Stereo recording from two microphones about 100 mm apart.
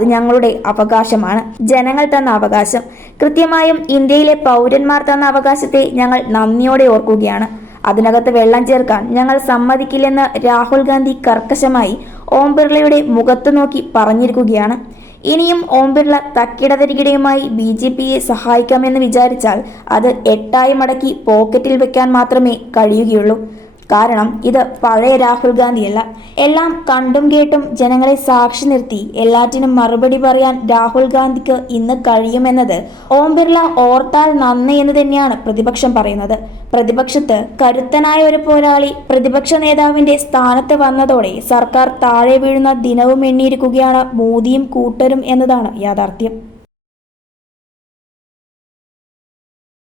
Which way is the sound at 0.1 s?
25° left (ahead or behind).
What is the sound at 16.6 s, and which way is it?
A woman's voice, 30° left (ahead or behind).